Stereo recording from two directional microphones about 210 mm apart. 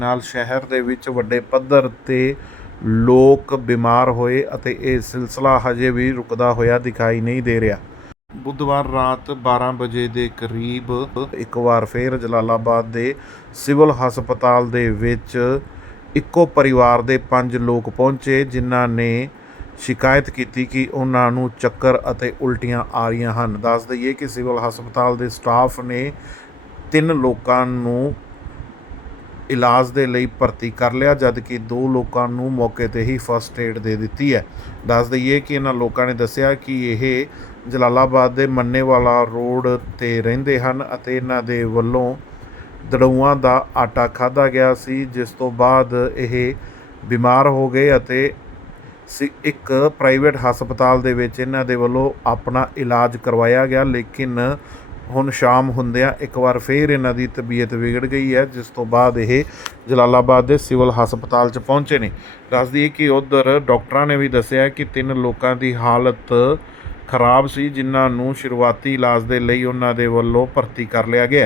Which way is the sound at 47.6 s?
10° left (ahead or behind).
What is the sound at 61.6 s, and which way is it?
Speech, 5° left (ahead or behind).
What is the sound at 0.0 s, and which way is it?
Speech, 5° left (ahead or behind).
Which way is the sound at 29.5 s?
10° left (ahead or behind).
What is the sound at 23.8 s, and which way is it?
A man's voice, 10° left (ahead or behind).